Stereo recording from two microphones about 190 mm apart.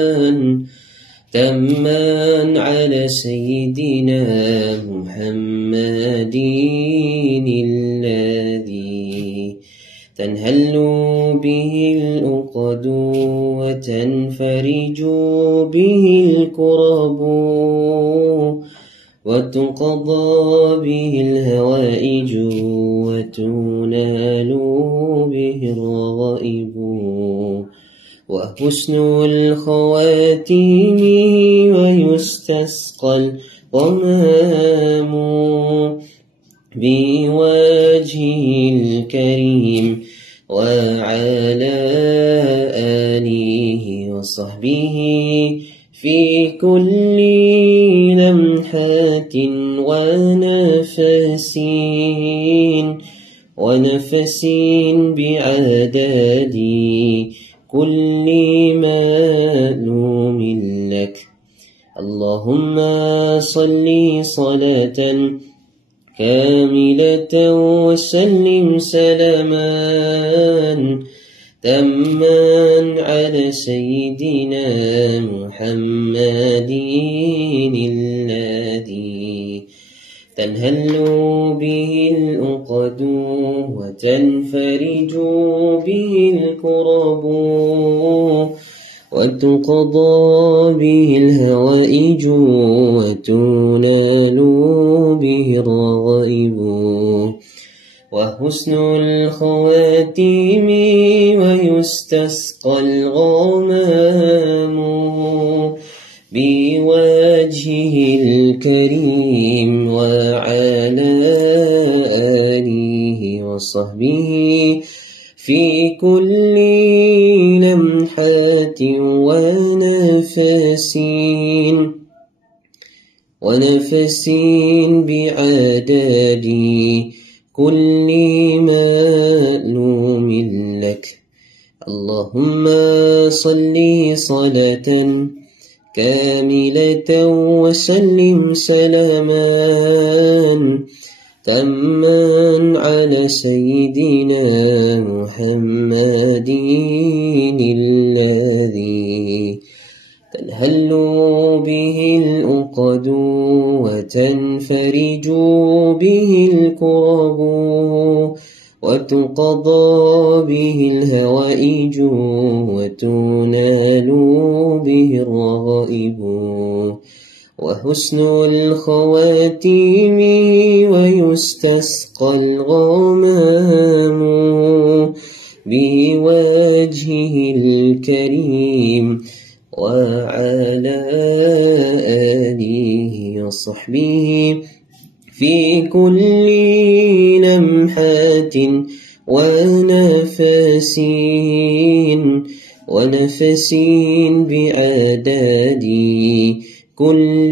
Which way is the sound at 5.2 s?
35° right (ahead or behind).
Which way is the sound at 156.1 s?
20° right (ahead or behind).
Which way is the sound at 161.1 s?
25° right (ahead or behind).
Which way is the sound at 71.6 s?
35° right (ahead or behind).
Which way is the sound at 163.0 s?
20° right (ahead or behind).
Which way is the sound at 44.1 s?
35° right (ahead or behind).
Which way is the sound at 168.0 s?
20° right (ahead or behind).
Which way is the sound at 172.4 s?
30° right (ahead or behind).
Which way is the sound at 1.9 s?
35° right (ahead or behind).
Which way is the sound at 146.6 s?
70° right (ahead or behind).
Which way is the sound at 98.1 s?
35° right (ahead or behind).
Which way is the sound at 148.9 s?
60° right (ahead or behind).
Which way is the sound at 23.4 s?
30° right (ahead or behind).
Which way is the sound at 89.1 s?
25° right (ahead or behind).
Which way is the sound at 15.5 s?
25° right (ahead or behind).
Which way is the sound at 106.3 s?
35° right (ahead or behind).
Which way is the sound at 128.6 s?
25° right (ahead or behind).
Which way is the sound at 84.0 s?
30° right (ahead or behind).